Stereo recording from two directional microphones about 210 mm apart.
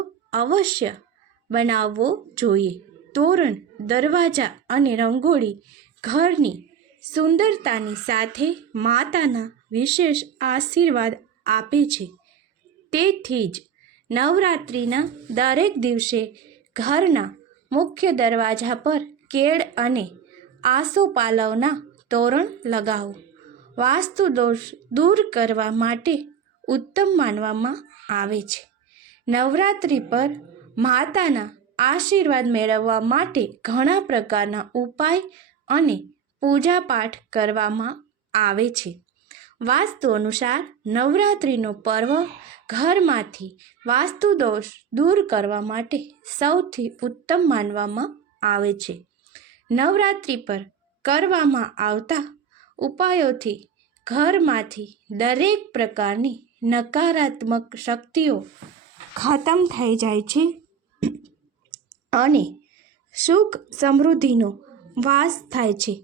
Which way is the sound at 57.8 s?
15° right (ahead or behind).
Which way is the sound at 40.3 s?
25° right (ahead or behind).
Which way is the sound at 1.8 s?
45° right (ahead or behind).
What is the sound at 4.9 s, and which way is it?
A woman's voice, 50° right (ahead or behind).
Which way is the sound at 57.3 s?
40° right (ahead or behind).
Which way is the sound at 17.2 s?
35° right (ahead or behind).